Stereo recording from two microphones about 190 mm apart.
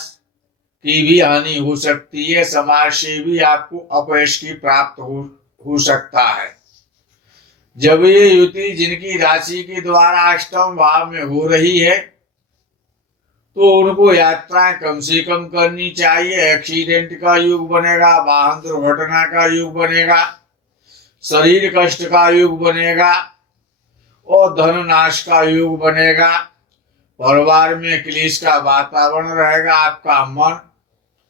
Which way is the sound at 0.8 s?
55° right (ahead or behind).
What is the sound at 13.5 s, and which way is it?
Speech, 55° right (ahead or behind).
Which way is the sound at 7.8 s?
55° right (ahead or behind).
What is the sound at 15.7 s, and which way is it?
Speech, 55° right (ahead or behind).